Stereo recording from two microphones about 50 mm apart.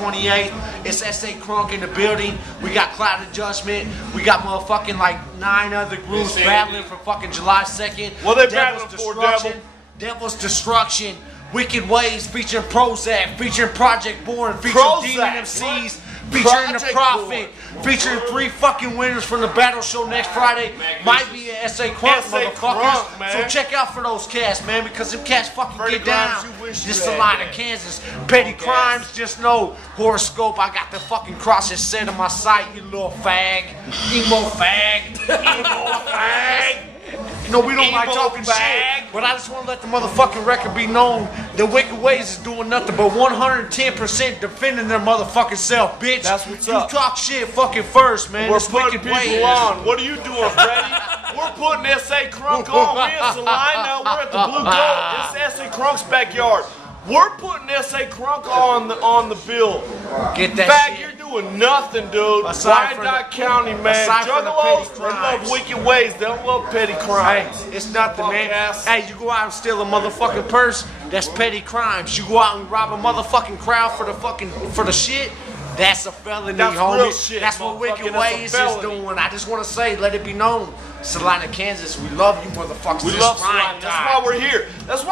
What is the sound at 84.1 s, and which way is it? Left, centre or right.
A man's voice, right.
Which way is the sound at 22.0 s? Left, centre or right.
Centre.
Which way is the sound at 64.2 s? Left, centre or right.
Centre.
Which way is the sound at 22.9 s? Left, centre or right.
Centre.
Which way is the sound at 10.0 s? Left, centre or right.
Centre.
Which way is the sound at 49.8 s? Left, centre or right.
Centre.